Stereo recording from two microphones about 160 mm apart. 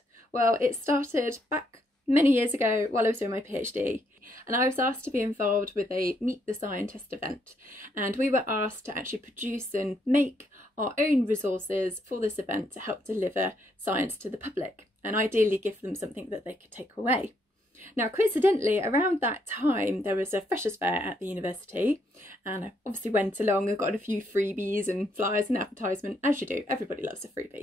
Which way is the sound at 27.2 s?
20° right (ahead or behind).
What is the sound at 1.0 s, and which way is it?
Speech, 15° right (ahead or behind).